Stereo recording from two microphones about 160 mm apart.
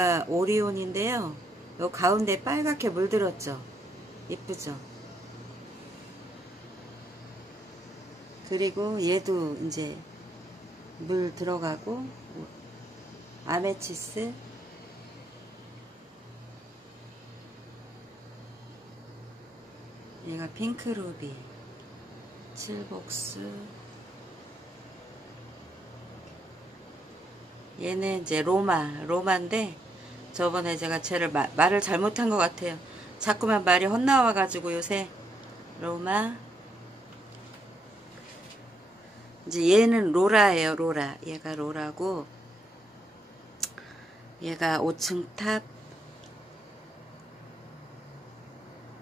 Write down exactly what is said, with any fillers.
오리온인데요. 요 가운데 빨갛게 물들었죠. 예쁘죠? 그리고 얘도 이제 물 들어가고 아메치스, 얘가 핑크루비, 칠복수, 얘는 이제 로마, 로마인데 저번에 제가 쟤를 마, 말을 잘못한 것 같아요. 자꾸만 말이 헛나와가지고 요새 로마. 이제 얘는 로라예요. 로라. 얘가 로라고, 얘가 오 층 탑,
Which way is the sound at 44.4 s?
Centre (ahead or behind).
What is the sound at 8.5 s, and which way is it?
Speech, 25° right (ahead or behind).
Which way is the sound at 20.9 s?
15° right (ahead or behind).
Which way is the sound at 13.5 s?
20° right (ahead or behind).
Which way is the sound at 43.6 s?
Centre (ahead or behind).